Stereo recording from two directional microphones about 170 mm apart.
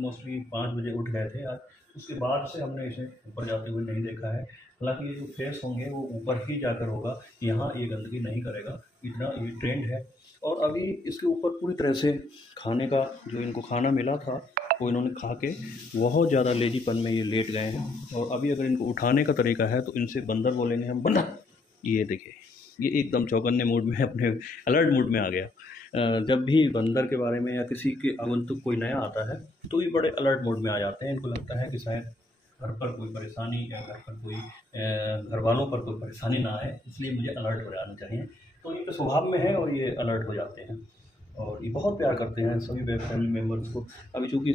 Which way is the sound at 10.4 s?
20° left (ahead or behind).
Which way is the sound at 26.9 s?
15° left (ahead or behind).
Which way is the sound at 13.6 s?
40° left (ahead or behind).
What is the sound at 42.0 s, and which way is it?
Speech, 20° left (ahead or behind).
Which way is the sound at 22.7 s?
55° left (ahead or behind).